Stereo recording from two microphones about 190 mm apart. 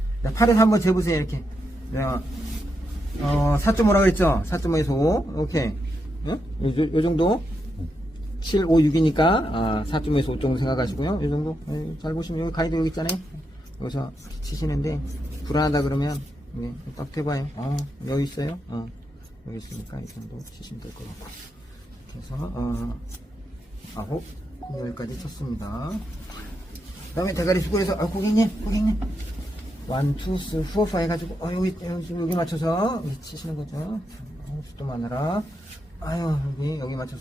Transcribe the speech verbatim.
자, 팔에서 한번 재보세요. 이렇게. 자, 어, 사 점 오라 그랬죠? 사 점 오에서 오. 오케이. 응? 요, 요 정도? 칠, 오, 육이니까, 아, 사 점 오에서 오 정도 생각하시고요. 요 정도. 에이, 잘 보시면 여기 가이드 여기 있잖아요. 여기서 치시는데, 불안하다 그러면, 네, 딱 해봐요. 어, 여기 있어요. 어, 여기 있으니까 이 정도 치시면 될 것 같고. 그래서, 어, 아홉, 열까지 쳤습니다. 그 다음에 대가리 수골에서, 아, 고객님, 고객님. 원, 투, 쓰리, 포, 파이 해가지고, 어, 여기, 여기, 여기 맞춰서, 여기 치시는 거죠. 어, 수도 많아라. 아유, 여기, 여기 맞춰서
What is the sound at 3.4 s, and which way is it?
Speech, 15° left (ahead or behind).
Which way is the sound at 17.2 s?
20° left (ahead or behind).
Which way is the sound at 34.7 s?
20° left (ahead or behind).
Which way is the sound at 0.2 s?
15° left (ahead or behind).